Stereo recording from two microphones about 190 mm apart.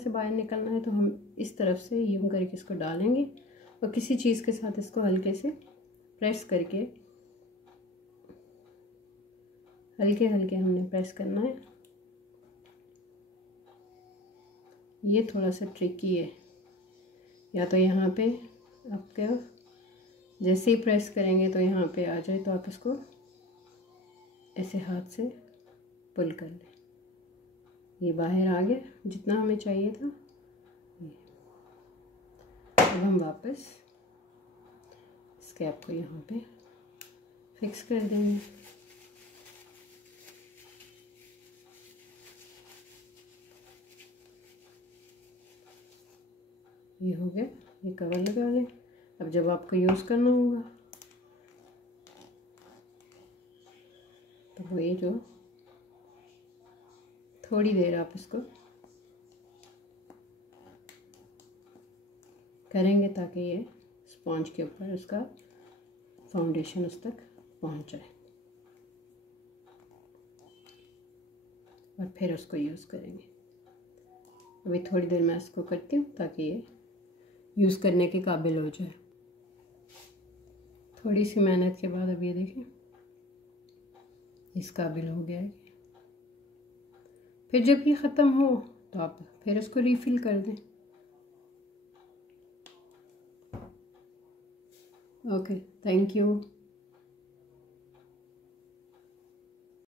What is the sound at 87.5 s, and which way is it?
Speech, 30° left (ahead or behind).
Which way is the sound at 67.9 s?
45° left (ahead or behind).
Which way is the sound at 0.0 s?
35° left (ahead or behind).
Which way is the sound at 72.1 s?
40° left (ahead or behind).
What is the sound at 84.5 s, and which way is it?
Speech, 30° left (ahead or behind).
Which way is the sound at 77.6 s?
30° left (ahead or behind).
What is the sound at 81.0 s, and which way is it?
Speech, 35° left (ahead or behind).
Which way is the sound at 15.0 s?
35° left (ahead or behind).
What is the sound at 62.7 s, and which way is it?
Speech, 35° left (ahead or behind).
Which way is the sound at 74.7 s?
35° left (ahead or behind).